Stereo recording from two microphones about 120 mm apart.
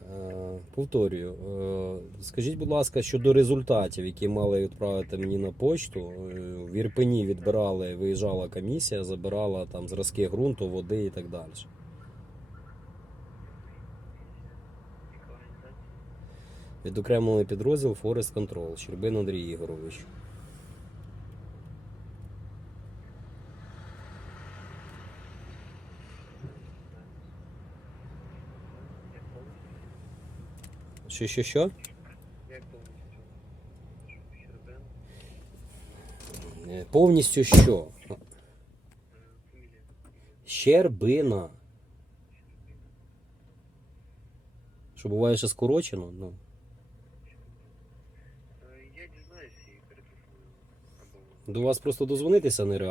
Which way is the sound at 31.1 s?
60° right (ahead or behind).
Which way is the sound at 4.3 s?
30° right (ahead or behind).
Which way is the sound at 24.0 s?
5° left (ahead or behind).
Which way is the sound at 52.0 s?
15° right (ahead or behind).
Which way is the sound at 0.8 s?
90° right.